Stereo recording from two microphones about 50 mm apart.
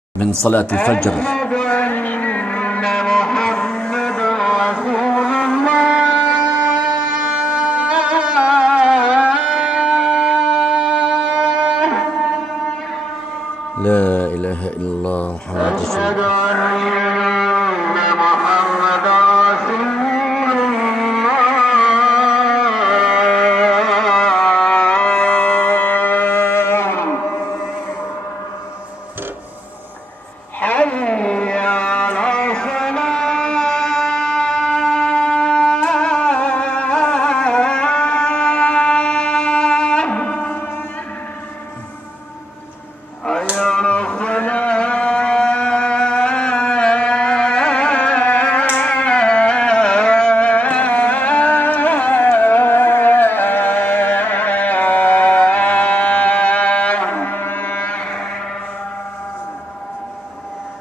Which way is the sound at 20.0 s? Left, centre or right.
Centre.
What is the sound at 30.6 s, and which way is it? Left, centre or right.
Music, left.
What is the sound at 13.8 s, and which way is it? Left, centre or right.
Music, left.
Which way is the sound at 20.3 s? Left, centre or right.
Centre.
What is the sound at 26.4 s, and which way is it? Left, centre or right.
Music, left.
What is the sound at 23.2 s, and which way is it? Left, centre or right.
Music, centre.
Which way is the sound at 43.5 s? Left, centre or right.
Centre.